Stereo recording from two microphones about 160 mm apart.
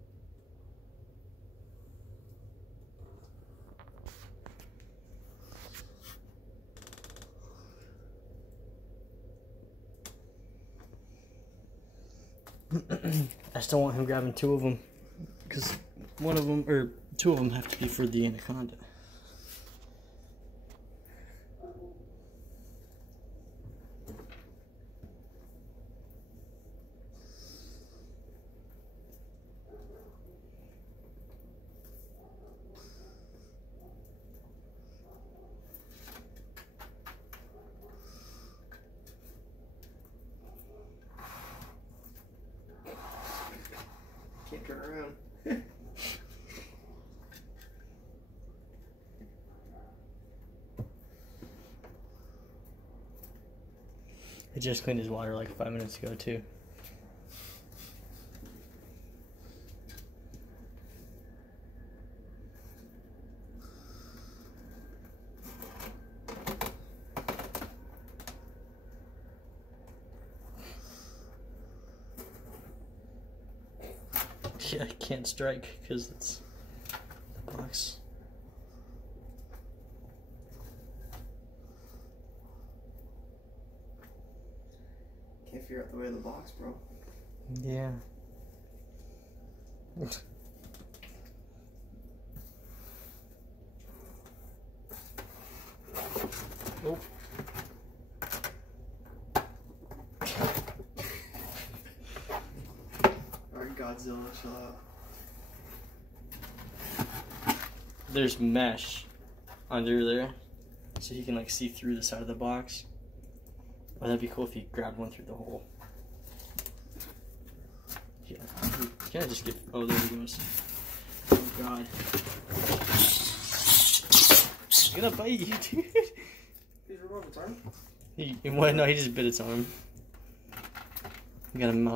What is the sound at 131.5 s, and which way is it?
Speech, 15° right (ahead or behind).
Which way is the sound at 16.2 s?
15° right (ahead or behind).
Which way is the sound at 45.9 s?
25° right (ahead or behind).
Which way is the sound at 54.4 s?
20° right (ahead or behind).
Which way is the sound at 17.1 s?
40° right (ahead or behind).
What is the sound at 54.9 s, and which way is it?
Speech, centre (ahead or behind).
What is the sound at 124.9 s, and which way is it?
Speech, 15° right (ahead or behind).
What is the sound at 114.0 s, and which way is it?
Speech, centre (ahead or behind).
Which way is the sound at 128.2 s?
15° right (ahead or behind).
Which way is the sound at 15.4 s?
20° right (ahead or behind).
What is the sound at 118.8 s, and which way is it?
Speech, 5° right (ahead or behind).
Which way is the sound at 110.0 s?
Centre (ahead or behind).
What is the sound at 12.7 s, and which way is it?
Speech, 10° left (ahead or behind).